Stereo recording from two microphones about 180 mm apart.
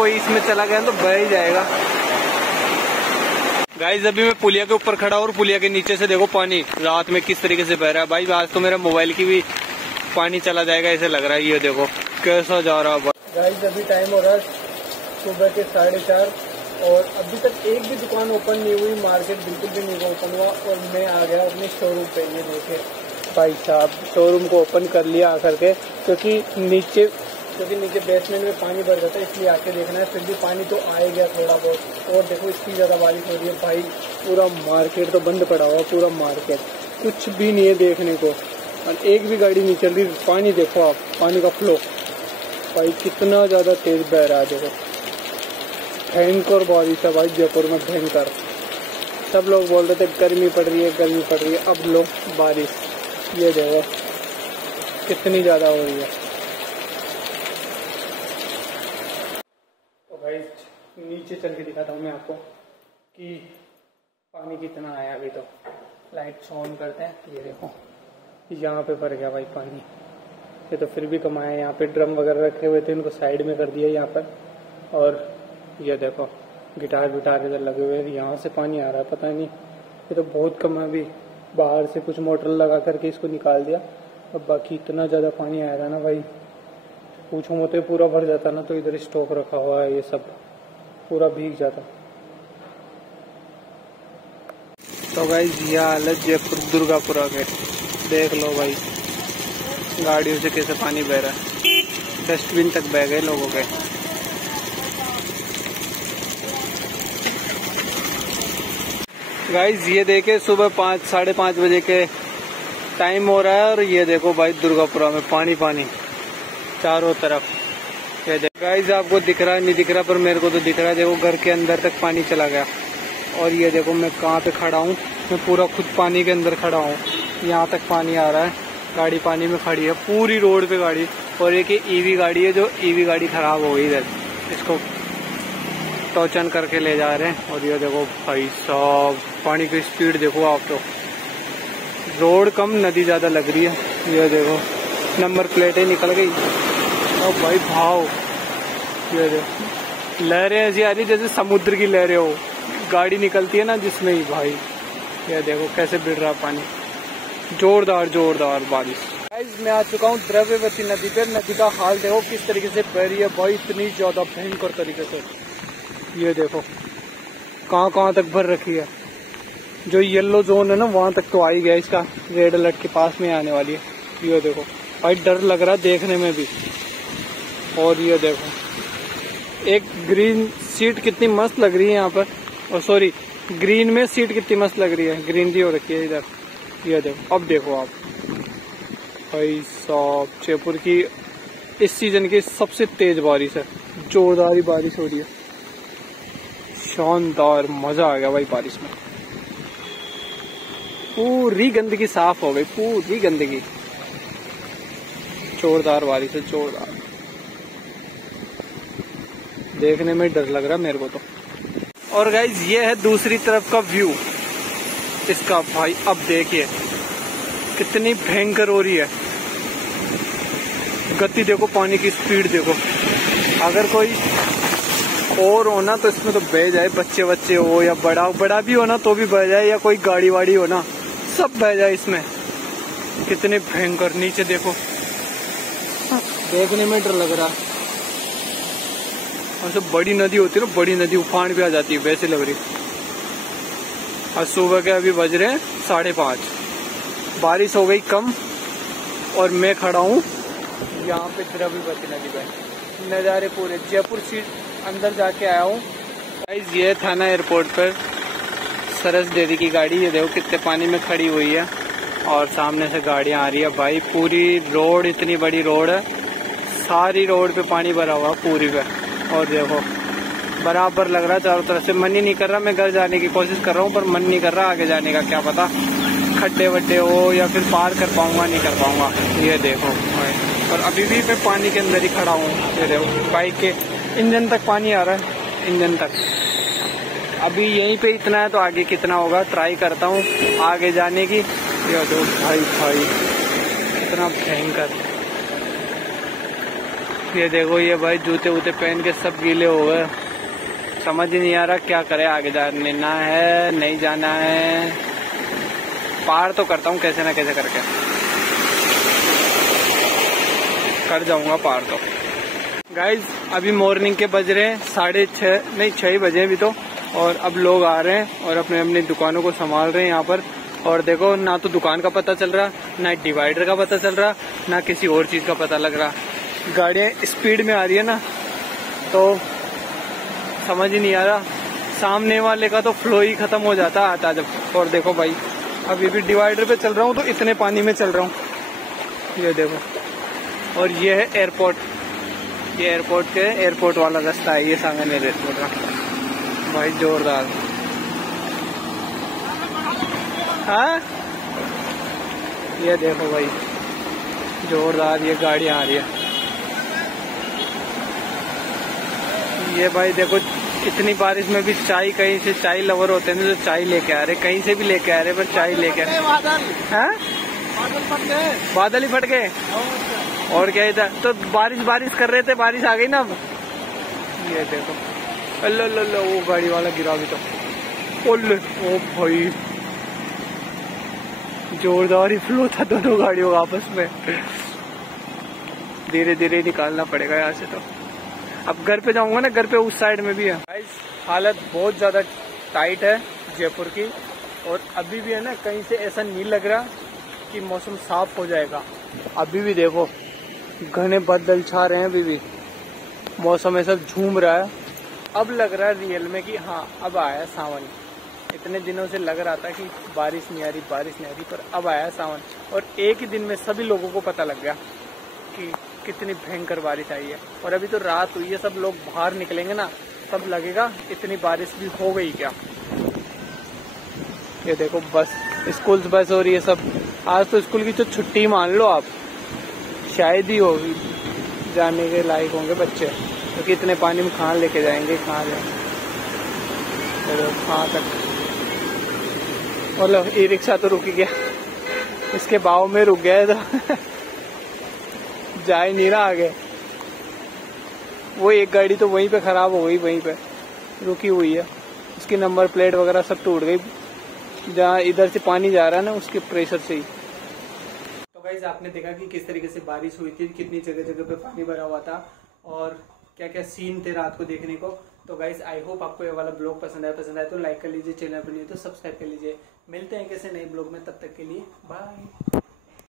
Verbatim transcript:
कोई इसमें चला गया तो बह ही जाएगा। गाइस अभी मैं पुलिया के ऊपर खड़ा और पुलिया के नीचे से देखो पानी रात में किस तरीके से बह रहा है। भाई आज तो मेरा मोबाइल की भी पानी चला जाएगा ऐसे लग रहा है। ये देखो कैसा जा रहा है। गाइस अभी टाइम हो रहा है सुबह के साढ़े चार और अभी तक एक भी दुकान ओपन नहीं हुई, मार्केट बिल्कुल भी नहीं ओपन हुआ और मैं आ गया अपने शोरूम पे। ये देखे भाई साहब शोरूम को ओपन कर लिया आकर के, क्योंकि नीचे क्योंकि नीचे बेसमेंट में पानी भर जाता है इसलिए आके देखना है। फिर भी पानी तो आ गया थोड़ा बहुत और देखो इतनी ज़्यादा बारिश हो रही है भाई। पूरा मार्केट तो बंद पड़ा हुआ, पूरा मार्केट कुछ भी नहीं है देखने को और एक भी गाड़ी नहीं चल रही। पानी देखो आप, पानी का फ्लो भाई कितना ज़्यादा तेज बह रहा है। देखो भयंकर बारिश है भाई जयपुर में, भयंकर। सब लोग बोल रहे थे गर्मी पड़ रही है गर्मी पड़ रही है, अब लो बारिश ये देखो कितनी ज़्यादा हो रही है। तो भाई नीचे चल के दिखाता हूँ मैं आपको कि पानी कितना आया। अभी तो लाइट ऑन करते हैं, ये देखो यहाँ पे भर गया भाई पानी। ये तो फिर भी कम आया। यहाँ पे ड्रम वगैरह रखे हुए थे उनको साइड में कर दिया यहाँ पर। और ये देखो गिटार विटार इधर लगे हुए, यहाँ से पानी आ रहा है पता नहीं। ये तो बहुत कम है। अभी बाहर से कुछ मोटर लगा करके इसको निकाल दिया और बाकी इतना ज़्यादा पानी आया था ना भाई पूछो मत, पूरा भर जाता ना तो इधर स्टॉक रखा हुआ है ये सब पूरा भीग जाता। तो गाइस ये हालत जयपुर दुर्गापुरा के देख लो भाई, गाड़ियों से कैसे पानी बह रहा है, डस्टबिन तक बह गए लोगों के। गाइस ये देखे सुबह पाँच साढ़े पाँच बजे के टाइम हो रहा है और ये देखो भाई दुर्गापुरा में पानी पानी चारों तरफ। ये देखो गाइस आपको दिख रहा है नहीं दिख रहा पर मेरे को तो दिख रहा है। देखो घर के अंदर तक पानी चला गया और ये देखो मैं कहाँ पे खड़ा हूँ, मैं पूरा खुद पानी के अंदर खड़ा हूँ। यहाँ तक पानी आ रहा है, गाड़ी पानी में खड़ी है पूरी रोड पे गाड़ी। और एक ईवी गाड़ी है जो ईवी गाड़ी खराब हो गई, इधर इसको टोचन करके ले जा रहे हैं। और ये देखो भाई साहब पानी की स्पीड देखो आप, तो रोड कम नदी ज्यादा लग रही है। ये देखो नंबर प्लेटें निकल गई और भाई भाव ये देखो लहरें ऐसी आ रही जैसे समुद्र की लहरें हो, गाड़ी निकलती है ना जिसमें ही भाई। ये देखो कैसे गिर रहा पानी, जोरदार जोरदार बारिश। गाइस मैं आ चुका हूँ द्रव्यवती नदी पर। नदी का हाल देखो किस तरीके से बह रही है भाई, इतनी ज्यादा भयंकर तरीके से। ये देखो कहाँ कहाँ तक भर रखी है। जो येलो जोन है ना वहां तक तो आ ही गया, इसका रेड अलर्ट के पास में आने वाली है। ये देखो भाई डर लग रहा है देखने में भी। और ये देखो एक ग्रीन सीट कितनी मस्त लग रही है यहाँ पर, और सॉरी ग्रीन में सीट कितनी मस्त लग रही है, ग्रीनरी हो रखी है इधर। ये देखो अब देखो आप भाई साहब जयपुर की इस सीजन की सबसे तेज बारिश है, जोरदार ही बारिश हो रही है, शानदार मजा आ गया भाई बारिश में। पूरी गंदगी साफ हो गई, पूरी गंदगी। जोरदार बारिश है, जोरदार। देखने में डर लग रहा है मेरे को तो। और गाइज ये है दूसरी तरफ का व्यू इसका भाई। अब देखिए कितनी भयंकर हो रही है गति, देखो पानी की स्पीड देखो। अगर कोई और हो ना तो इसमें तो बह जाए, बच्चे बच्चे हो या बड़ा बड़ा भी हो ना तो भी बह जाए, या कोई गाड़ी वाड़ी हो ना सब बह जाए इसमें। कितने भयंकर नीचे देखो, देखने में डर लग रहा है। और सब बड़ी नदी होती है ना, बड़ी नदी उफान भी आ जाती है वैसे लग रही। आज सुबह के अभी बज रहे हैं साढ़े पाँच, बारिश हो गई कम और मैं खड़ा हूँ यहाँ पे द्रव्यवती नदी पे। नज़ारे पूरे जयपुर सीट अंदर जाके आया हूँ गाइस। ये थाना एयरपोर्ट पर सरस डेयरी की गाड़ी, ये देखो कितने पानी में खड़ी हुई है और सामने से गाड़ियाँ आ रही है भाई। पूरी रोड, इतनी बड़ी रोड है, सारी रोड पे पानी भरा हुआ पूरी पे। और देखो बराबर लग रहा है चारों तरफ से। मन ही नहीं कर रहा, मैं घर जाने की कोशिश कर रहा हूँ पर मन नहीं कर रहा आगे जाने का। क्या पता खड्डे वड्डे हो या फिर पार कर पाऊंगा नहीं कर पाऊंगा। ये देखो भाई, और अभी भी मैं पानी के अंदर ही खड़ा हूँ। ये देखो बाइक के इंजन तक पानी आ रहा है, इंजन तक। अभी यहीं पे इतना है तो आगे कितना होगा ट्राई करता हूँ आगे जाने की। ये देखो भाई भाई कितना भयंकर। ये देखो ये भाई जूते वूते पहन के सब गीले हो गए। समझ ही नहीं आ रहा क्या करे, आगे जाना है नहीं जाना है। पार तो करता हूँ कैसे ना कैसे करके, कर जाऊंगा पार तो। गाइज अभी मॉर्निंग के बज रहे हैं साढ़े छः, नहीं छः ही बजे अभी तो। और अब लोग आ रहे हैं और अपने अपनी दुकानों को संभाल रहे हैं यहाँ पर। और देखो ना तो दुकान का पता चल रहा, ना डिवाइडर का पता चल रहा, ना किसी और चीज़ का पता लग रहा। गाड़ियाँ स्पीड में आ रही है ना तो समझ ही नहीं आ रहा। सामने वाले का तो फ्लो ही खत्म हो जाता आता जब। और देखो भाई अभी भी डिवाइडर पे चल रहा हूँ तो इतने पानी में चल रहा हूँ। ये देखो, और ये है एयरपोर्ट, ये एयरपोर्ट के एयरपोर्ट वाला रास्ता है, ये सामने एयरपोर्ट का भाई जोरदार। हाँ ये देखो भाई जोरदार ये गाड़ियाँ आ रही है। ये भाई देखो इतनी बारिश में भी चाय, कहीं से चाय लवर होते हैं जो चाय लेके आ रहे, कहीं से भी लेके आ रहे पर चाय लेके आ रहे। बादल बादल फट गए, बादल ही फट गए। और क्या इधर तो बारिश बारिश कर रहे थे, बारिश आ गई ना अब। ये देखो अल्लाह अल्लाह वो गाड़ी वाला गिरा भी तो। ओले ओ भाई जोरदार ही फ्लो था दोनों गाड़ियों आपस में। धीरे धीरे निकालना पड़ेगा यहाँ से तो। अब घर पे जाऊंगा ना, घर पे उस साइड में भी है। गाइस हालत बहुत ज्यादा टाइट है जयपुर की। और अभी भी है ना कहीं से ऐसा नहीं लग रहा कि मौसम साफ हो जाएगा। अभी भी देखो घने बादल छा रहे हैं, अभी भी मौसम ऐसा झूम रहा है। अब लग रहा है रियल में कि हाँ अब आया सावन। इतने दिनों से लग रहा था कि बारिश नहीं आ रही बारिश नहीं आ रही, पर अब आया सावन। और एक ही दिन में सभी लोगों को पता लग गया कि कितनी भयंकर बारिश आई है। और अभी तो रात हुई है, सब लोग बाहर निकलेंगे ना तब लगेगा इतनी बारिश भी हो गई क्या। ये देखो बस स्कूल बस हो रही है सब। आज तो स्कूल की तो छुट्टी मान लो आप, शायद ही होगी, जाने के लायक होंगे बच्चे, क्योंकि इतने पानी में कहाँ लेके जाएंगे, कहाँ जाएंगे। कहाँ तक मतलब ई रिक्शा तो रुक गया, इसके भाव में रुक गया तो जा ही नहीं रहा आगे। वो एक गाड़ी तो वहीं पे खराब हो गई, वहीं पे रुकी हुई है, उसकी नंबर प्लेट वगैरह सब टूट गई। जहाँ इधर से पानी जा रहा है ना उसके प्रेशर से ही। तो गाइस आपने देखा कि किस तरीके से बारिश हुई थी, कितनी जगह जगह पे पानी भरा हुआ था और क्या क्या सीन थे रात को देखने को। तो गाइस आई होप आपको ये वाला ब्लॉग पसंद आया पसंद आया तो लाइक कर लीजिए, चैनल पर नहीं तो सब्सक्राइब कर लीजिए। मिलते हैं किसी नए ब्लॉग में, तब तक के लिए बाय।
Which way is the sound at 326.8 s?
20° right (ahead or behind).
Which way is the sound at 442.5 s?
Centre (ahead or behind).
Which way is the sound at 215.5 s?
Centre (ahead or behind).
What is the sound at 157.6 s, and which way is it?
Speech, centre (ahead or behind).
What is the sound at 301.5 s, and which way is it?
Speech, 5° right (ahead or behind).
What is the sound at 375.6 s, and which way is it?
Speech, 10° right (ahead or behind).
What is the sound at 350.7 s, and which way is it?
Speech, 5° right (ahead or behind).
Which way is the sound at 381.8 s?
5° right (ahead or behind).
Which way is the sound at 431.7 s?
Centre (ahead or behind).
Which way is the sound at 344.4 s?
15° right (ahead or behind).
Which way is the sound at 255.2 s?
Centre (ahead or behind).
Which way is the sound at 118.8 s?
10° right (ahead or behind).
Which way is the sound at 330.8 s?
10° right (ahead or behind).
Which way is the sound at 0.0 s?
5° right (ahead or behind).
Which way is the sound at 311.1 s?
Centre (ahead or behind).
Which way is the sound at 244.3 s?
Centre (ahead or behind).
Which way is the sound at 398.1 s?
5° right (ahead or behind).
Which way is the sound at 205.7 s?
Centre (ahead or behind).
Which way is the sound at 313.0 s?
5° right (ahead or behind).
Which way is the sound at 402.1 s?
20° left (ahead or behind).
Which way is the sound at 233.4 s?
5° right (ahead or behind).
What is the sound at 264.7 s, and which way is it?
Speech, 5° right (ahead or behind).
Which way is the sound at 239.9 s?
Centre (ahead or behind).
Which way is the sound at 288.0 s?
10° right (ahead or behind).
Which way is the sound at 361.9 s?
10° right (ahead or behind).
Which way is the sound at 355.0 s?
Centre (ahead or behind).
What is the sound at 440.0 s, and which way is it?
Speech, 5° left (ahead or behind).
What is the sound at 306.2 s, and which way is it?
Speech, 5° right (ahead or behind).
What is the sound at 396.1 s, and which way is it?
Speech, centre (ahead or behind).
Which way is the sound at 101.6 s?
40° right (ahead or behind).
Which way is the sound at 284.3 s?
5° right (ahead or behind).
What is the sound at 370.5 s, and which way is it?
Speech, 10° right (ahead or behind).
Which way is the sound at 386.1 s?
15° right (ahead or behind).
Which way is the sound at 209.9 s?
Centre (ahead or behind).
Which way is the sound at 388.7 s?
10° right (ahead or behind).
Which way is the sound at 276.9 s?
5° right (ahead or behind).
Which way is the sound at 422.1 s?
5° right (ahead or behind).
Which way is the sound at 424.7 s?
Centre (ahead or behind).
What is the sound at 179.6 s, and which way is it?
Speech, centre (ahead or behind).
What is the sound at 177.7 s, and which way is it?
Speech, 5° left (ahead or behind).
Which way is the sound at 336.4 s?
Centre (ahead or behind).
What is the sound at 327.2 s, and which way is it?
Speech, 5° right (ahead or behind).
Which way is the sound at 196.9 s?
Centre (ahead or behind).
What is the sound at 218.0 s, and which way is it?
Speech, 10° right (ahead or behind).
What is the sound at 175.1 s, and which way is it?
Speech, 5° right (ahead or behind).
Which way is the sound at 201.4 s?
10° right (ahead or behind).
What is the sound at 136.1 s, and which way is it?
Speech, 5° right (ahead or behind).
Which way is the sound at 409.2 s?
5° right (ahead or behind).